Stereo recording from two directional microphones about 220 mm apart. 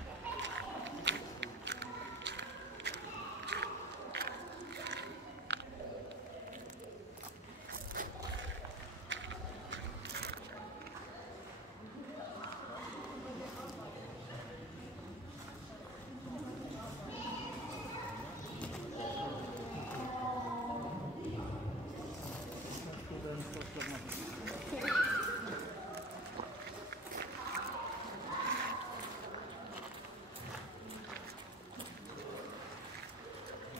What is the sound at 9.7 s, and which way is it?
Biting, 50° right (ahead or behind).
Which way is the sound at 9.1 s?
55° right (ahead or behind).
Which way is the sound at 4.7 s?
50° right (ahead or behind).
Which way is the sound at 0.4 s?
55° right (ahead or behind).